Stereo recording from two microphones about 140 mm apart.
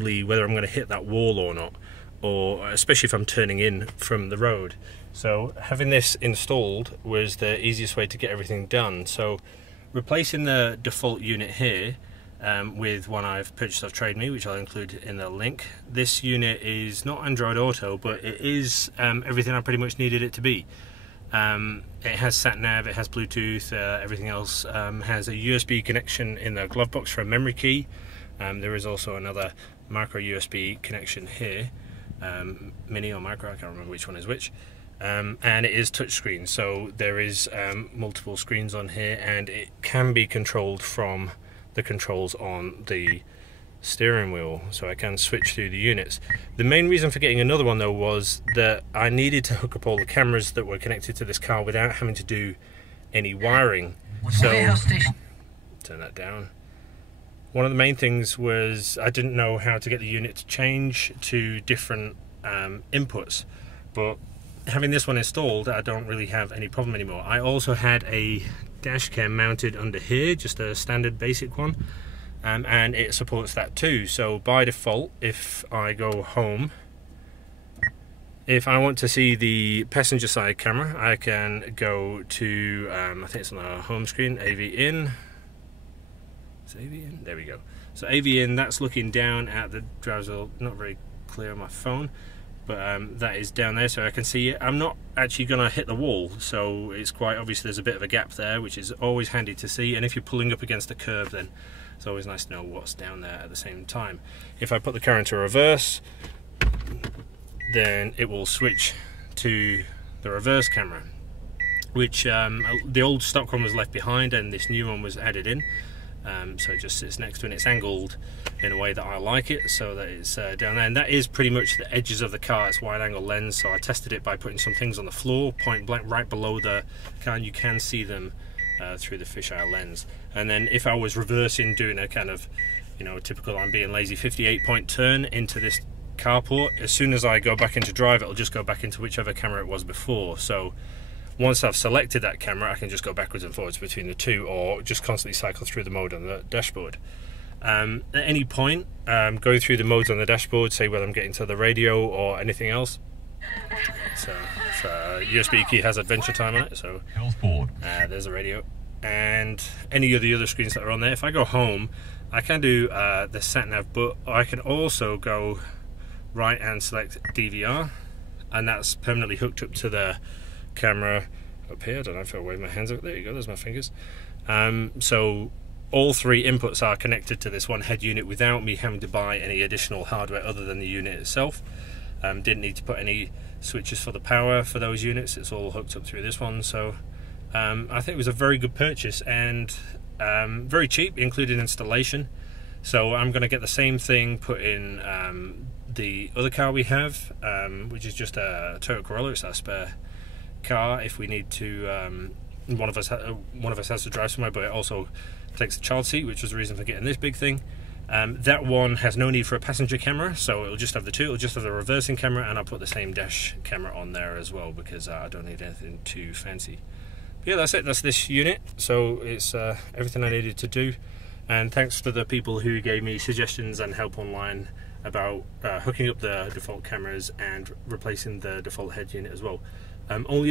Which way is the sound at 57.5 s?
20° right (ahead or behind).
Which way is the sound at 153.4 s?
55° left (ahead or behind).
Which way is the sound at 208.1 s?
25° right (ahead or behind).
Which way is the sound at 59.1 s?
30° right (ahead or behind).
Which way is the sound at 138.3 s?
20° right (ahead or behind).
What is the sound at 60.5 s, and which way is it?
Speech, 15° right (ahead or behind).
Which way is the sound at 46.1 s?
15° right (ahead or behind).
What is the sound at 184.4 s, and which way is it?
Speech, 25° right (ahead or behind).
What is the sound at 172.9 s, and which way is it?
Speech, 20° right (ahead or behind).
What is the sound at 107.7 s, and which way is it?
Speech, 25° right (ahead or behind).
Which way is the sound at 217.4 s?
20° right (ahead or behind).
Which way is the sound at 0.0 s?
20° right (ahead or behind).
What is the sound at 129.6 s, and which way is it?
Speech, 25° right (ahead or behind).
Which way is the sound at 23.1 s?
15° right (ahead or behind).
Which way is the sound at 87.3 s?
25° right (ahead or behind).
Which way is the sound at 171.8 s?
15° right (ahead or behind).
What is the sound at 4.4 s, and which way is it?
Speech, 35° right (ahead or behind).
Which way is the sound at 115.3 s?
25° right (ahead or behind).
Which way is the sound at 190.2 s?
20° right (ahead or behind).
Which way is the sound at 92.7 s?
25° right (ahead or behind).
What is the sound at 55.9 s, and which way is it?
Speech, 20° right (ahead or behind).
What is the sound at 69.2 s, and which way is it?
Speech, 10° right (ahead or behind).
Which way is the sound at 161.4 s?
20° right (ahead or behind).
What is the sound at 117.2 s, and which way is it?
Speech, 25° right (ahead or behind).